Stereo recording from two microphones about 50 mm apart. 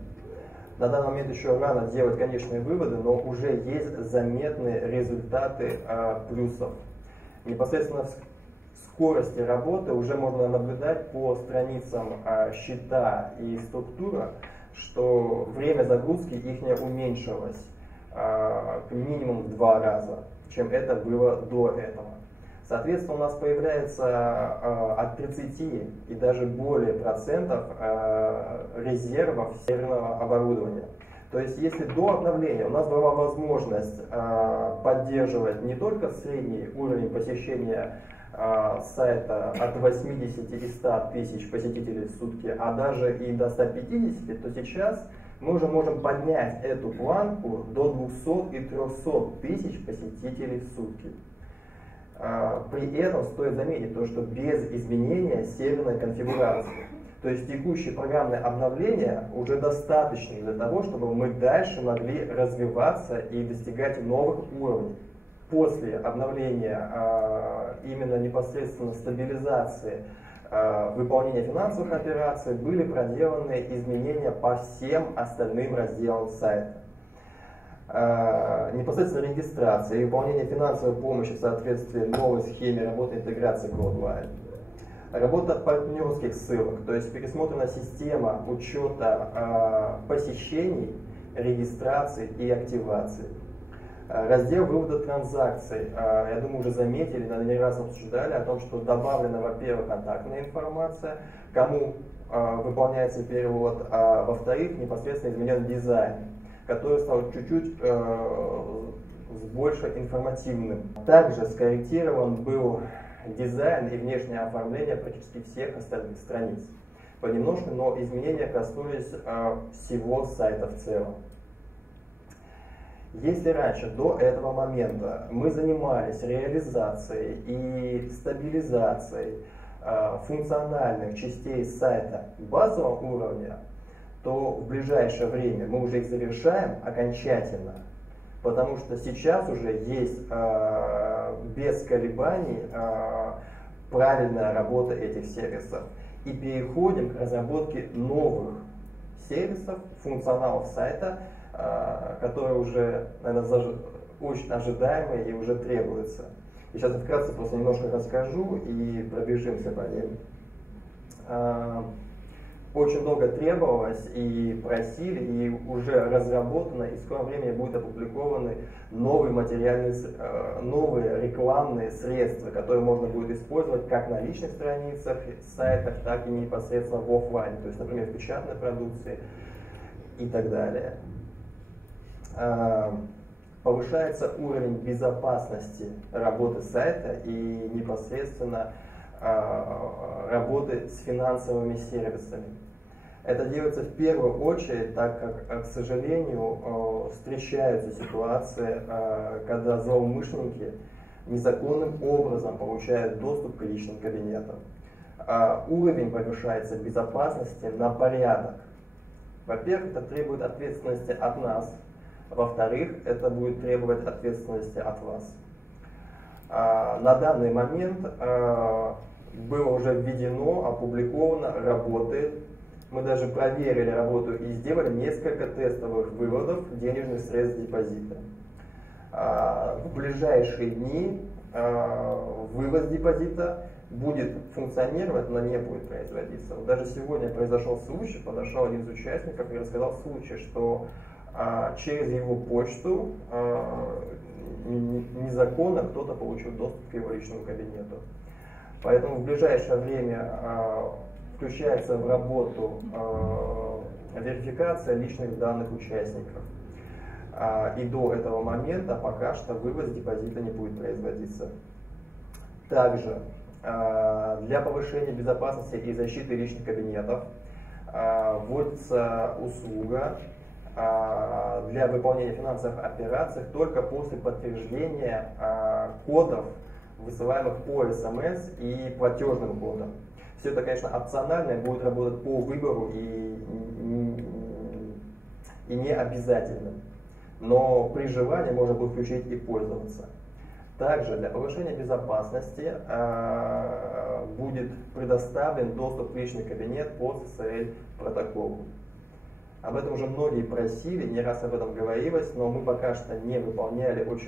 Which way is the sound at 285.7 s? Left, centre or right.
Right.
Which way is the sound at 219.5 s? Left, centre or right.
Right.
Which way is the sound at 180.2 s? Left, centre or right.
Right.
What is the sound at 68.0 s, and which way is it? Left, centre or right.
A man's voice, right.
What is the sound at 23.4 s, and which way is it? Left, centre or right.
A man's voice, right.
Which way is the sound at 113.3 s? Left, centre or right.
Right.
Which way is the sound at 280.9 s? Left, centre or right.
Right.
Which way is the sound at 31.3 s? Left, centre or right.
Right.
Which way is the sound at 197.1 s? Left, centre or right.
Right.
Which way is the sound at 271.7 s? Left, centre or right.
Right.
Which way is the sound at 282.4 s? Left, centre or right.
Right.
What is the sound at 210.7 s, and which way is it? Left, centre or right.
A man's voice, right.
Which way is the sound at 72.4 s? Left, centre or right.
Right.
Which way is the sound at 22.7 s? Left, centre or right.
Right.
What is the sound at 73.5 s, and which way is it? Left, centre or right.
Speech, right.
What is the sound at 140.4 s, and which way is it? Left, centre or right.
Music, right.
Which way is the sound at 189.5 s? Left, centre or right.
Centre.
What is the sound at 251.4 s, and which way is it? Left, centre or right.
Speech, right.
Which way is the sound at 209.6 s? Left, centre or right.
Right.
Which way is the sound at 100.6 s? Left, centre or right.
Right.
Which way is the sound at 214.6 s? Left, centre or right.
Right.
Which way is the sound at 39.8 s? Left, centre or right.
Right.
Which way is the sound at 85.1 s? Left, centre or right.
Right.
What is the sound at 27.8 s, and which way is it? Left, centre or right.
Speech, centre.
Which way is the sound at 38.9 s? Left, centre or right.
Right.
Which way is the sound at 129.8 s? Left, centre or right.
Right.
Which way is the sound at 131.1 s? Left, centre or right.
Right.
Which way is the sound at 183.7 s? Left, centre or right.
Right.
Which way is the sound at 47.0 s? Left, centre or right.
Right.